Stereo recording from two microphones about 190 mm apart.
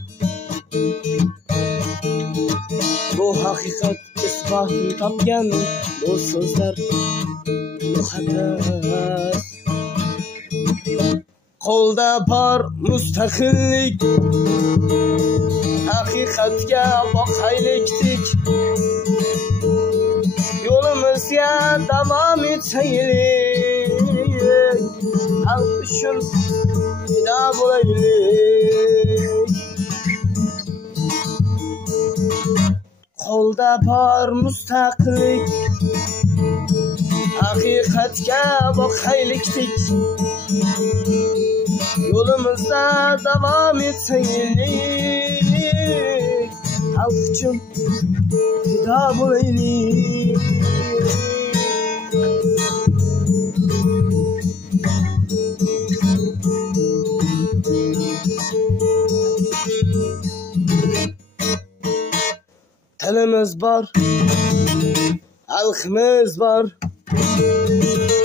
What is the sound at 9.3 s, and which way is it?
Music, 40° left (ahead or behind).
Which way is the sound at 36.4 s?
45° left (ahead or behind).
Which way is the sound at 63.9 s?
40° left (ahead or behind).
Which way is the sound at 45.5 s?
15° left (ahead or behind).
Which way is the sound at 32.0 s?
40° left (ahead or behind).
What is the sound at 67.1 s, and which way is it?
Music, 45° left (ahead or behind).